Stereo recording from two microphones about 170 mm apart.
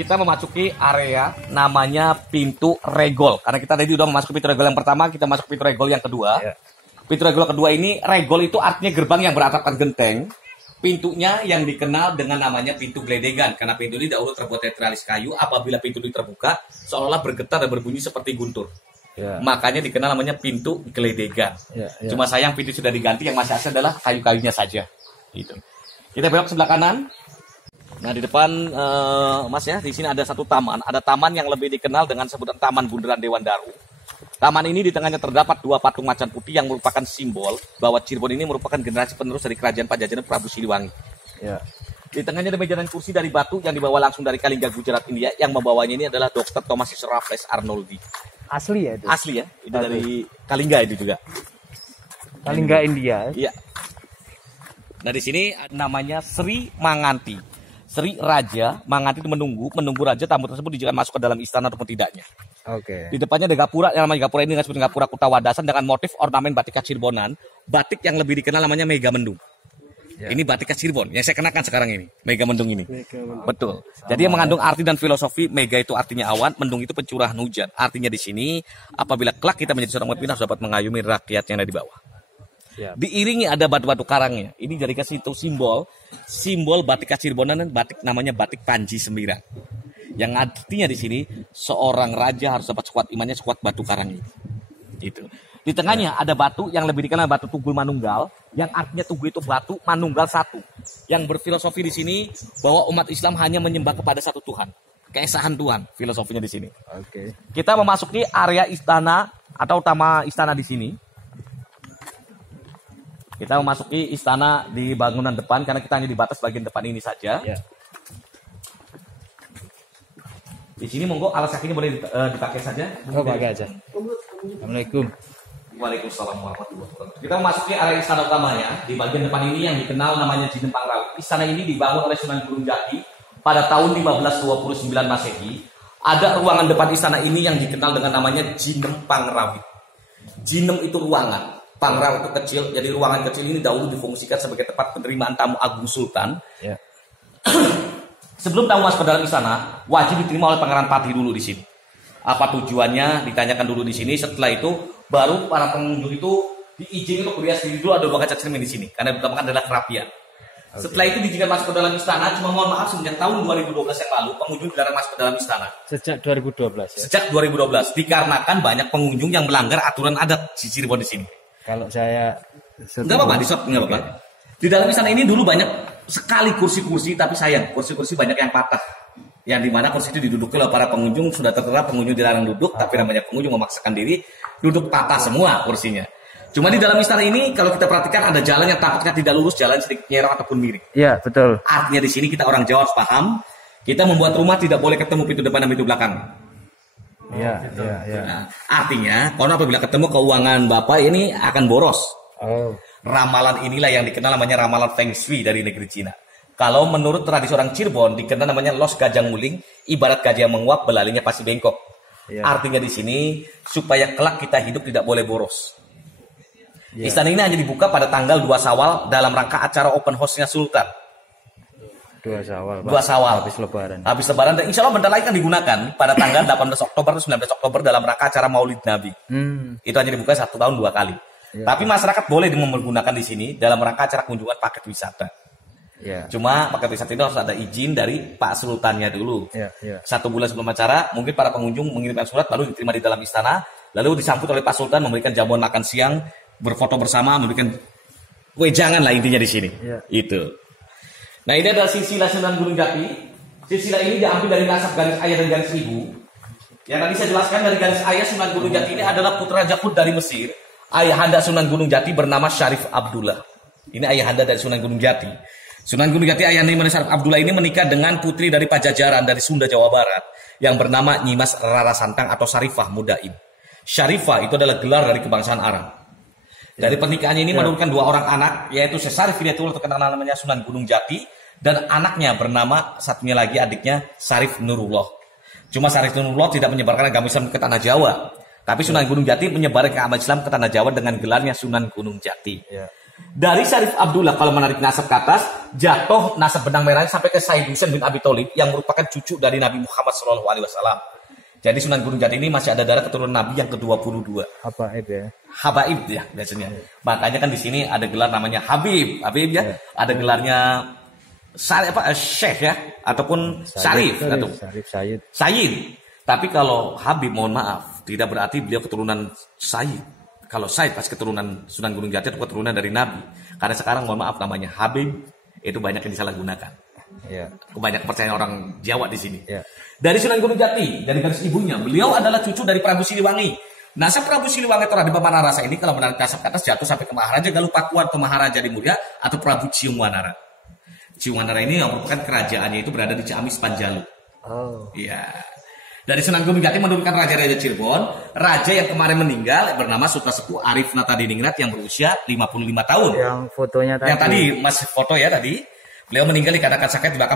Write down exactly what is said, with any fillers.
Kita memasuki area namanya pintu regol. Karena kita tadi udah memasuki pintu regol yang pertama, kita masuk pintu regol yang kedua. Ya. Pintu regol kedua ini, regol itu artinya gerbang yang beratapkan genteng. Pintunya yang dikenal dengan namanya pintu gledegan. Karena pintu ini dahulu terbuat dari teralis kayu. Apabila pintu ini terbuka, seolah-olah bergetar dan berbunyi seperti guntur. Ya. Makanya dikenal namanya pintu gledegan. Ya, ya. Cuma sayang pintu sudah diganti, yang masih asli adalah kayu-kayunya saja. Gitu. Kita belok ke sebelah kanan. Nah, di depan uh, Mas ya, di sini ada satu taman. Ada taman yang lebih dikenal dengan sebutan Taman Bundaran Dewan Daru. Taman ini di tengahnya terdapat dua patung macan putih yang merupakan simbol bahwa Cirebon ini merupakan generasi penerus dari kerajaan Pajajaran Prabu Siliwangi. Ya. Di tengahnya ada meja dan kursi dari batu yang dibawa langsung dari Kalingga Gujarat India. Yang membawanya ini adalah dokter Thomas Raffles Arnoldi. Asli ya itu? Asli ya, itu Asli. Dari Kalingga itu juga. Kalingga India. Iya. Nah, di sini namanya Sri Manganti. Sri Raja Manganti itu menunggu, menunggu raja tamu tersebut dijadikan masuk ke dalam istana ataupun tidaknya. Oke. Okay. Di depannya ada gapura, yang namanya gapura ini disebut gapura Kutawadasan dengan motif ornamen batik khas Cirebonan. Batik yang lebih dikenal namanya Megamendung. Ya. Ini batik khas Cirebon yang saya kenakan sekarang ini, Megamendung ini. Megamendung. Betul. Sama. Jadi yang mengandung arti dan filosofi. Mega itu artinya awan, mendung itu pencurahan hujan. Artinya di sini apabila kelak kita menjadi seorang pemimpin harus dapat mengayumi rakyat yang ada di bawah. Ya. Diiringi ada batu-batu karangnya. Ini jadi ke situ simbol simbol batik khas Cirebonan dan batik namanya batik Panji Sembilan. Yang artinya di sini seorang raja harus dapat sekuat imannya sekuat batu karang itu. Gitu. Di tengahnya ya. Ada batu yang lebih dikenal batu Tunggul Manunggal, yang artinya Tunggul itu batu, Manunggal satu. Yang berfilosofi di sini bahwa umat Islam hanya menyembah kepada satu Tuhan. Keesahan Tuhan, filosofinya di sini. Oke. Kita memasuki area istana atau utama istana di sini. Kita memasuki istana di bangunan depan karena kita hanya dibatas bagian depan ini saja. Ya. Di sini monggo alas kakinya boleh dipakai saja. Oh, pakai aja. Assalamualaikum. Waalaikumsalam warahmatullahi wabarakatuh. Kita memasuki area istana utamanya. Di bagian depan ini yang dikenal namanya Jinempang Raut. Istana ini dibangun oleh Sunan Gunung Jati pada tahun lima belas dua puluh sembilan Masehi. Ada ruangan depan istana ini yang dikenal dengan namanya Jinempang Raut. Jinem itu ruangan. Pangraw itu kecil, jadi ruangan kecil ini dahulu difungsikan sebagai tempat penerimaan tamu Agung Sultan. Ya. Sebelum tamu masuk ke dalam istana, wajib diterima oleh Pangeran Patih dulu di sini. Apa tujuannya? Ditanyakan dulu di sini. Setelah itu, baru para pengunjung itu diizinkan untuk berias diri dulu. Ada dua kaca cermin di sini, karena utamakan adalah kerapian. Okay. Setelah itu diizinkan masuk ke dalam istana. Cuma mohon maaf, sejak tahun dua ribu dua belas yang lalu pengunjung dilarang masuk ke dalam istana. Sejak dua ribu dua belas ya. Sejak dua ribu dua belas, dikarenakan banyak pengunjung yang melanggar aturan adat di Cirebon di sini. Kalau saya enggak apa-apa, di shot enggak apa-apa. Di dalam istana ini dulu banyak sekali kursi-kursi, tapi sayang kursi-kursi banyak yang patah. Yang dimana kursi itu diduduki oleh para pengunjung, sudah tertera pengunjung dilarang duduk, tapi namanya pengunjung memaksakan diri duduk patah semua kursinya. Cuma di dalam istana ini kalau kita perhatikan ada jalan yang takutnya tidak lurus, jalan sedikit nyerong ataupun miring. Iya, betul. Artinya di sini kita orang Jawa harus paham, kita membuat rumah tidak boleh ketemu pintu depan dan pintu belakang. Ya, oh, gitu. ya, ya. Nah, artinya, kalau apabila ketemu keuangan Bapak ini akan boros. Oh. Ramalan inilah yang dikenal namanya ramalan Feng Shui dari negeri Cina. Kalau menurut tradisi orang Cirebon dikenal namanya los gajang muling, ibarat gajah menguap belalinya pasti bengkok. Ya. Artinya di sini supaya kelak kita hidup tidak boleh boros. Ya. Istana ini hanya dibuka pada tanggal dua Syawal dalam rangka acara open house-nya Sultan. dua Syawal. dua Syawal. Habis lebaran. Habis lebaran dan insya Allah bentar lagi kan digunakan pada tanggal delapan belas Oktober atau sembilan belas Oktober dalam rangka acara Maulid Nabi. Hmm. Itu hanya dibuka satu tahun dua kali. Ya. Tapi masyarakat boleh menggunakan di sini dalam rangka acara kunjungan paket wisata. Ya. Cuma paket wisata itu harus ada izin dari Pak Sultannya dulu. Ya, ya. Satu bulan sebelum acara, mungkin para pengunjung mengirimkan surat lalu diterima di dalam istana, lalu disambut oleh Pak Sultan memberikan jamuan makan siang, berfoto bersama, memberikan wejangan lah intinya di sini. Ya. Itu. Nah ini adalah silsilah Sunan Gunung Jati. Silsilah ini diambil dari nasab garis ayah dan garis ibu. Yang tadi saya jelaskan dari garis ayah Sunan Gunung Jati ini adalah putra Jakut dari Mesir. Ayahanda Sunan Gunung Jati bernama Syarif Abdullah. Ini ayahanda dari Sunan Gunung Jati. Sunan Gunung Jati ayahanda Syarif Abdullah ini menikah dengan putri dari Pajajaran dari Sunda Jawa Barat yang bernama Nyimas Rara Santang atau Syarifah Mudaim. Syarifah itu adalah gelar dari kebangsaan Arab. Dari pernikahannya ini ya. menurunkan dua orang anak, yaitu Syarif Hidayatullah terkenal namanya Sunan Gunung Jati, dan anaknya bernama satunya lagi adiknya Syarif Nurullah. Cuma Syarif Nurullah tidak menyebarkan agama Islam ke tanah Jawa, tapi Sunan Gunung Jati menyebarkan agama Islam ke tanah Jawa dengan gelarnya Sunan Gunung Jati. Ya. Dari Syarif Abdullah kalau menarik nasab ke atas, jatuh nasab benang merahnya sampai ke Said Husain bin Abi Thalib yang merupakan cucu dari Nabi Muhammad shallallahu alaihi wasallam. Jadi Sunan Gunung Jati ini masih ada darah keturunan Nabi yang ke dua puluh dua. Habaib ya. Habaib ya biasanya. Ya. Makanya kan di sini ada gelar namanya Habib, Habib ya. ya. Ada gelarnya Syarif apa Syekh ya ataupun Syarif atau Syarif Sayyid. Sayyid. Tapi kalau Habib mohon maaf, tidak berarti beliau keturunan Sayyid. Kalau Sayyid pas keturunan Sunan Gunung Jati itu keturunan dari Nabi. Karena sekarang mohon maaf namanya Habib itu banyak yang disalahgunakan. Ya. Kebanyakan percaya orang Jawa di sini. Ya. Dari Sunan Gunung Jati, dari garis ibunya, beliau adalah cucu dari Prabu Siliwangi. Nasab Prabu Siliwangi Toradepa Manarasa ini kalau menarik nasab ke atas jatuh sampai ke Maharaja Galupakuan atau Maharaja di Muria atau Prabu Ciungwanara. Ciungwanara ini yang merupakan kerajaannya itu berada di Ciamis Panjalu. Oh. Iya. Dari Sunan Gunung Jati menurunkan Raja-Raja Cirebon, raja yang kemarin meninggal bernama Suta Sepuh Arif Natadiningrat yang berusia lima puluh lima tahun. Yang fotonya tadi. Yang tadi masih foto ya tadi. Beliau meninggal dikarenakan sakit di belakang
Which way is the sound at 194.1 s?
85° right.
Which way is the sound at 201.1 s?
60° right (ahead or behind).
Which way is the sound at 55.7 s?
15° left (ahead or behind).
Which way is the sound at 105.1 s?
65° left (ahead or behind).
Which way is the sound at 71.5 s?
65° right (ahead or behind).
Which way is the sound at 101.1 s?
50° left (ahead or behind).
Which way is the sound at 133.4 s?
10° left (ahead or behind).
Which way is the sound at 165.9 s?
30° left (ahead or behind).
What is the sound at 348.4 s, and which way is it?
A man's voice, 55° left (ahead or behind).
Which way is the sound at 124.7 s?
50° right (ahead or behind).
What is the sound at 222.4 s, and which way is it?
A man's voice, 5° right (ahead or behind).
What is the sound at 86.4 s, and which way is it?
A man's voice, 40° right (ahead or behind).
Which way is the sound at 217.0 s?
10° right (ahead or behind).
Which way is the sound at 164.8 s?
15° right (ahead or behind).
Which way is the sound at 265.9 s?
65° right (ahead or behind).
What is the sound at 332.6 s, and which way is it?
A man's voice, 45° left (ahead or behind).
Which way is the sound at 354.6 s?
45° left (ahead or behind).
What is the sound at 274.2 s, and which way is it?
A man's voice, 40° right (ahead or behind).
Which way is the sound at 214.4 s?
10° left (ahead or behind).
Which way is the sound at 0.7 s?
25° right (ahead or behind).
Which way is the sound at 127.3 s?
25° left (ahead or behind).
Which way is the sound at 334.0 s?
65° left (ahead or behind).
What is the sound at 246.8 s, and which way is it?
A man's voice, 75° right (ahead or behind).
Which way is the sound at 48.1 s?
Centre (ahead or behind).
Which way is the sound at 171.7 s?
35° left (ahead or behind).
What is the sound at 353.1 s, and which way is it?
Speech, 15° right (ahead or behind).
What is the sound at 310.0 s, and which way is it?
Speech, 10° right (ahead or behind).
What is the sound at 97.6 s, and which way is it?
A man's voice, 15° left (ahead or behind).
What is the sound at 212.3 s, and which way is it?
Speech, centre (ahead or behind).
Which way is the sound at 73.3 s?
10° right (ahead or behind).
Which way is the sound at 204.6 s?
30° right (ahead or behind).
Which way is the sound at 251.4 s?
40° right (ahead or behind).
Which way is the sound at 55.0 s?
50° right (ahead or behind).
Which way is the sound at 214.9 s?
15° right (ahead or behind).